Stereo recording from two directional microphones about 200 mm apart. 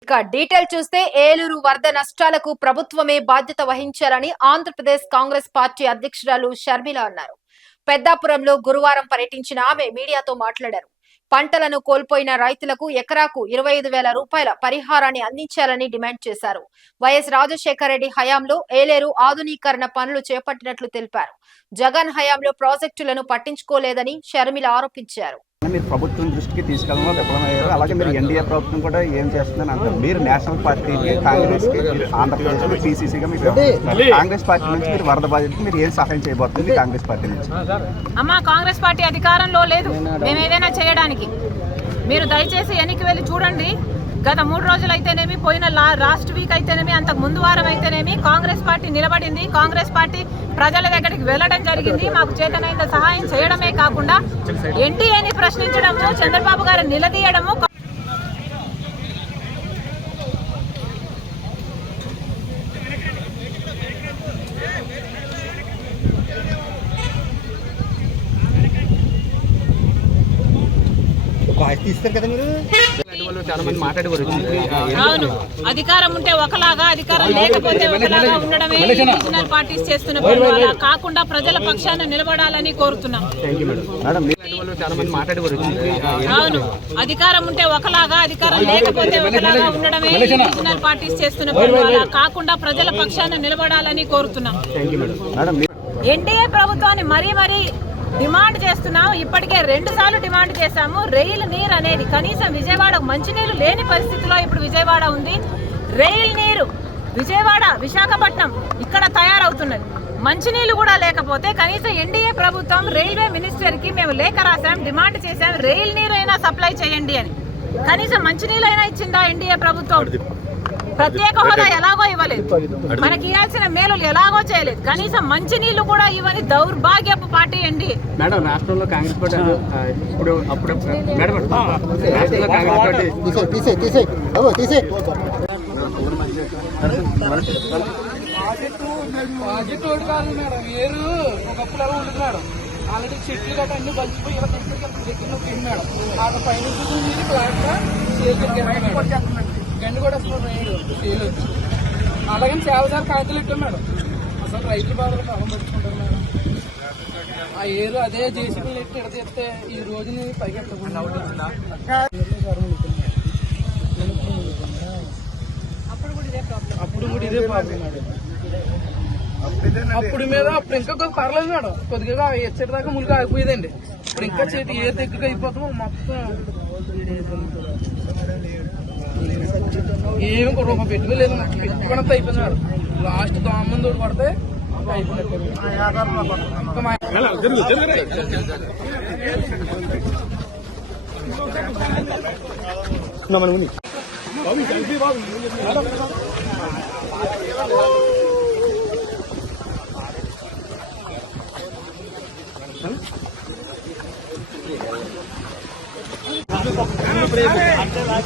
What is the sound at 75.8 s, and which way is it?
Speech, 10° right (ahead or behind).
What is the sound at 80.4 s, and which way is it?
Speech, 10° right (ahead or behind).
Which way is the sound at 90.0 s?
35° right (ahead or behind).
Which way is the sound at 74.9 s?
5° right (ahead or behind).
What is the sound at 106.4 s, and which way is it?
Speech, 10° right (ahead or behind).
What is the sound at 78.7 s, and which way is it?
Speech, 35° right (ahead or behind).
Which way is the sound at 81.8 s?
30° right (ahead or behind).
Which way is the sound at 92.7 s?
30° right (ahead or behind).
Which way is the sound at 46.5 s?
10° right (ahead or behind).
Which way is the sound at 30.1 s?
20° left (ahead or behind).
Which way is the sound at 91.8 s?
10° right (ahead or behind).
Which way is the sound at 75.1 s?
30° right (ahead or behind).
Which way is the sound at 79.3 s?
10° right (ahead or behind).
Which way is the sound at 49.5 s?
Centre (ahead or behind).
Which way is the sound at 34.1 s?
25° left (ahead or behind).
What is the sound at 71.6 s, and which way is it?
Speech, 40° left (ahead or behind).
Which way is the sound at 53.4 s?
5° right (ahead or behind).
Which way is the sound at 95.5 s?
10° right (ahead or behind).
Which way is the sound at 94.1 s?
10° right (ahead or behind).